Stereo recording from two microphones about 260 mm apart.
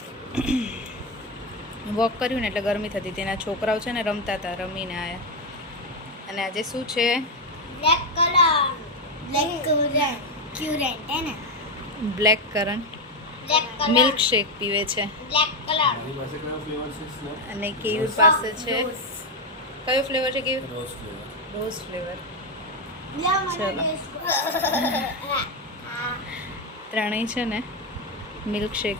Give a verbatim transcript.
Walk કર્યું ને એટલે ગરમી થતી હતી. એના છોકરાઓ છે ને રમતા હતા, રમીને આવ્યા. અને આજે શું છે? Black current. બ્લેક કરંટ ક્યુરન્ટ હે ને? બ્લેક કરંટ મિલ્ક શેક પીવે છે. Black colour. અને કેયુર પાસે છે કયો ફ્લેવર છે? Keyur rose flavour. Rose flavour. ત્રણેય છે ને મિલ્ક શેક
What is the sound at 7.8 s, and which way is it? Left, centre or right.
A child's voice, left.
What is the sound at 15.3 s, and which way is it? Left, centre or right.
Speech, left.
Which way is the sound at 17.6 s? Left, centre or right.
Centre.